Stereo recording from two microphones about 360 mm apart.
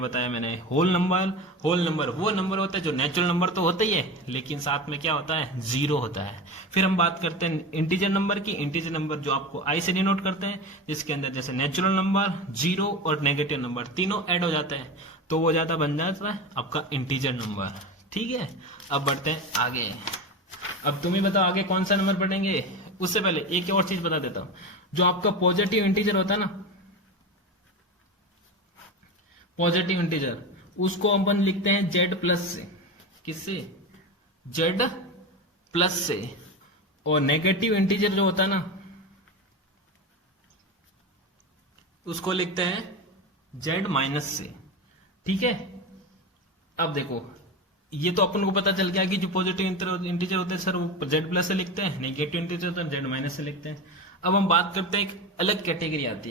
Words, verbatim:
बताया मैंने whole number, whole number वो नंबर होता है जो नेचुरल नंबर तो होता ही है लेकिन साथ में क्या होता है, जीरो होता है। फिर हम बात करते हैं इंटीजर नंबर की। इंटीजर नंबर जो आपको आई से डिनोट करते हैं, जिसके अंदर जैसे नेचुरल नंबर, जीरो और नेगेटिव नंबर तीनों ऐड हो जाते हैं तो वो ज्यादा बन जाता है आपका इंटीजर नंबर। ठीक है, अब बढ़ते हैं आगे। अब तुम ही बताओ आगे कौन सा नंबर पढ़ेंगे। उससे पहले एक और चीज बता देता हूं, जो आपका पॉजिटिव इंटीजर होता है ना, पॉजिटिव इंटीजर, उसको अपन लिखते हैं जेड प्लस से। किससे? जेड प्लस से। और नेगेटिव इंटीजर जो होता है ना, उसको लिखते हैं जेड माइनस से। ठीक है, अब देखो ये तो अपन को पता चल गया कि जो पॉजिटिव इंटीजर होते हैं सर वो जेड प्लस से लिखते हैं, नेगेटिव इंटीजर होता है जेड माइनस से लिखते हैं। अब हम बात करते हैं एक अलग कैटेगरी आती है।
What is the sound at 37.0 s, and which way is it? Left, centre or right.
A man's voice, left.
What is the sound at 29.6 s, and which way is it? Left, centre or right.
A man's voice, left.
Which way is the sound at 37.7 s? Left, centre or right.
Left.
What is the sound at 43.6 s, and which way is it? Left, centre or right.
A man's voice, centre.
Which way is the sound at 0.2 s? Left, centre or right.
Centre.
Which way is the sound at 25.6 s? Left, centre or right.
Left.